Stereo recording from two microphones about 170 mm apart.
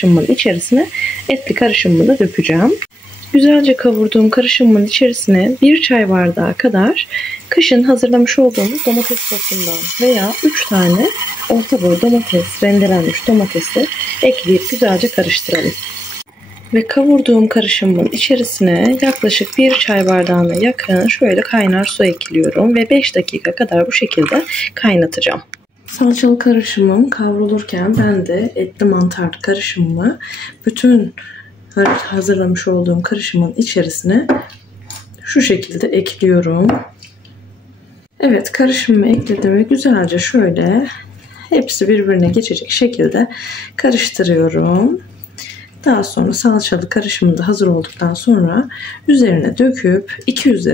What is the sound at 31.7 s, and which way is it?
Speech, 85° left.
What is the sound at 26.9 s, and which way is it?
Speech, 80° left.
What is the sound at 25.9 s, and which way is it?
Speech, 50° left (ahead or behind).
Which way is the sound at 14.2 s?
5° left (ahead or behind).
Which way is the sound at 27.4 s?
60° left (ahead or behind).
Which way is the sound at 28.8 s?
80° left.